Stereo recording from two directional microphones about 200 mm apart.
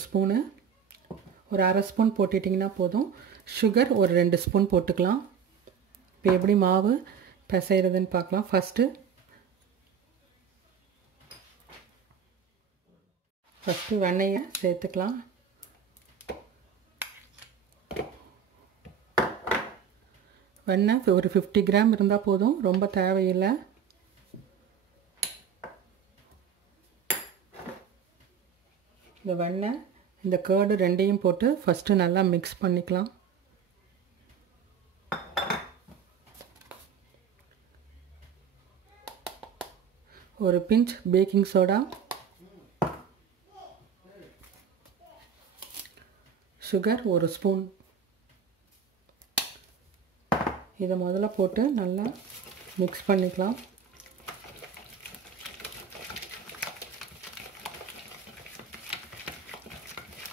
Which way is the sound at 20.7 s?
55° right (ahead or behind).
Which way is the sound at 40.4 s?
55° right (ahead or behind).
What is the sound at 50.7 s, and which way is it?
Speech, 40° right (ahead or behind).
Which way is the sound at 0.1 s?
60° right (ahead or behind).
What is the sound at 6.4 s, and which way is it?
Speech, 45° right (ahead or behind).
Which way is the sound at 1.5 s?
50° right (ahead or behind).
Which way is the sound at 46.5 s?
50° right (ahead or behind).